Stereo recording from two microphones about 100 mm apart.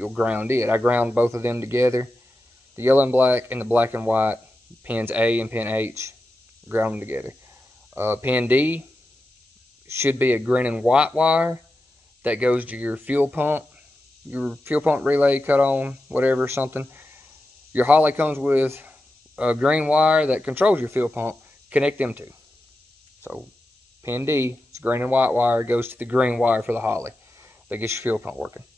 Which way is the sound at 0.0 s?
15° right (ahead or behind).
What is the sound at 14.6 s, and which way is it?
A man's voice, 15° right (ahead or behind).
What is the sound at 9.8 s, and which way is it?
Speech, 25° right (ahead or behind).